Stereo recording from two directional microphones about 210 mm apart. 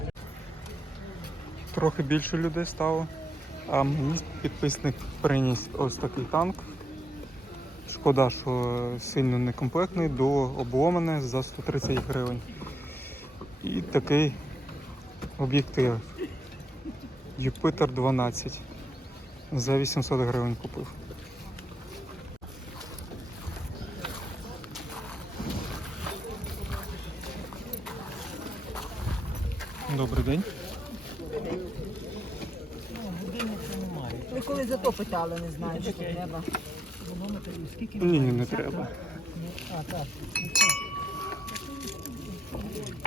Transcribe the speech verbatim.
Трохи більше людей стало. А мені підписник приніс ось такий танк. Шкода, що сильно некомплектний, до обломане за сто тридцять гривень. І такий об'єктив Юпитер дванадцять. За вісімсот гривень купив. Добрий день. Ви коли за то питали, не знаю, що треба. Ні, не треба. А, так.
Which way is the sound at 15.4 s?
10° left (ahead or behind).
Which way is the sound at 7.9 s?
10° left (ahead or behind).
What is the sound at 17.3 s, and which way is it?
Speech, 10° left (ahead or behind).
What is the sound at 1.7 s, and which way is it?
Speech, 10° left (ahead or behind).